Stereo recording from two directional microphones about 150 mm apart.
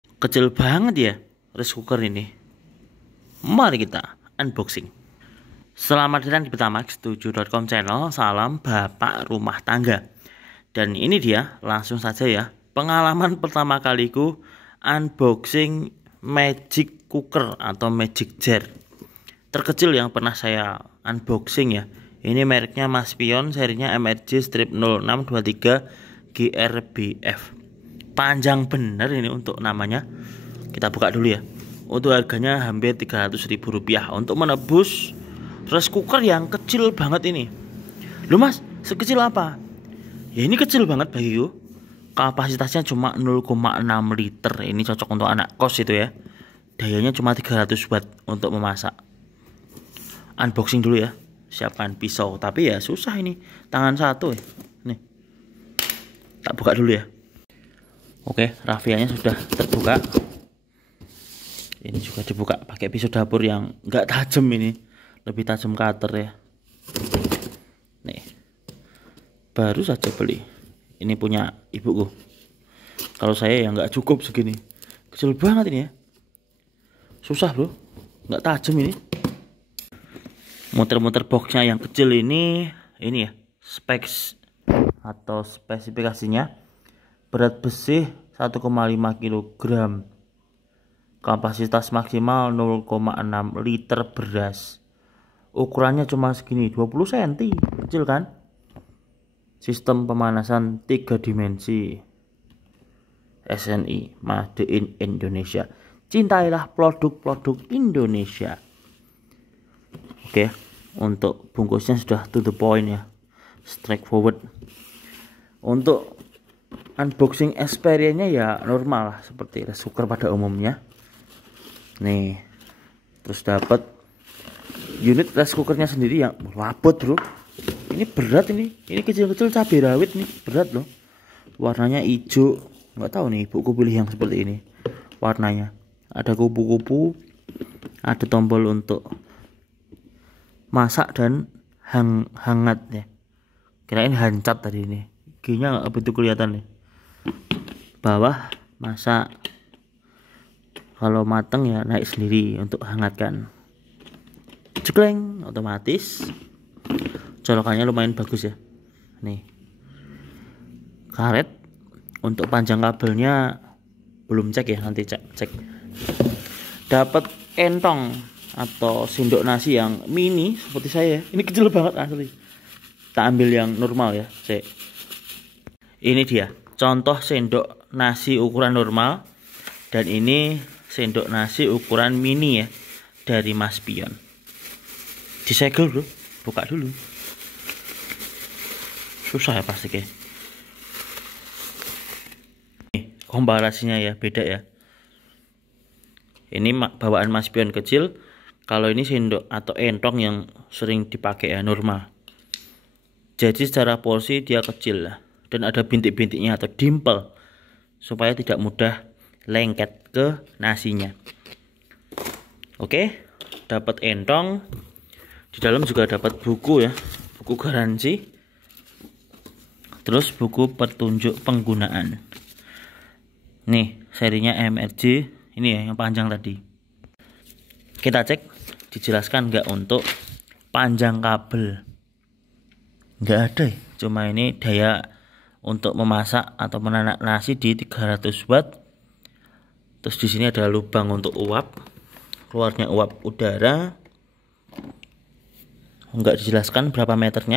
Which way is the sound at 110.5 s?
10° left (ahead or behind).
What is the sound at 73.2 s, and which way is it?
Speech, 10° right (ahead or behind).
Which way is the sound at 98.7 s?
35° right (ahead or behind).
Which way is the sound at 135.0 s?
10° right (ahead or behind).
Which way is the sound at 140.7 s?
10° right (ahead or behind).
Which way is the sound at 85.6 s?
15° right (ahead or behind).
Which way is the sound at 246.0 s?
30° right (ahead or behind).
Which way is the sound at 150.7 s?
10° right (ahead or behind).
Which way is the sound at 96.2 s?
20° right (ahead or behind).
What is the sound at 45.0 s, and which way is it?
Speech, 10° right (ahead or behind).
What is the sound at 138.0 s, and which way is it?
Speech, 10° right (ahead or behind).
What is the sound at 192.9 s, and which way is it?
Speech, centre (ahead or behind).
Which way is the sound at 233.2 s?
25° right (ahead or behind).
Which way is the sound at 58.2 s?
5° left (ahead or behind).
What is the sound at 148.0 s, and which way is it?
Speech, 5° right (ahead or behind).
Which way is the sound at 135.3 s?
20° right (ahead or behind).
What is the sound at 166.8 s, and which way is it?
Speech, 5° right (ahead or behind).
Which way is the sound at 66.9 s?
15° left (ahead or behind).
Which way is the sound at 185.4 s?
20° right (ahead or behind).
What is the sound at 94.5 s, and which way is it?
Speech, 20° right (ahead or behind).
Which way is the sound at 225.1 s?
10° right (ahead or behind).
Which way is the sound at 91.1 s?
10° right (ahead or behind).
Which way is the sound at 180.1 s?
5° right (ahead or behind).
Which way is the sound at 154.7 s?
15° right (ahead or behind).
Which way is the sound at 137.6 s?
20° right (ahead or behind).